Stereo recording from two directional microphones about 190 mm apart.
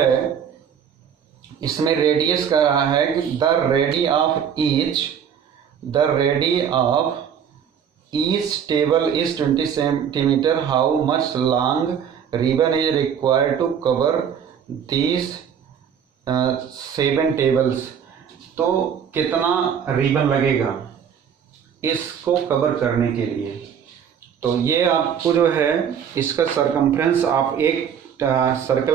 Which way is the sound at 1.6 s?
20° right (ahead or behind).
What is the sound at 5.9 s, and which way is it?
Speech, 20° right (ahead or behind).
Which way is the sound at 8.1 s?
20° right (ahead or behind).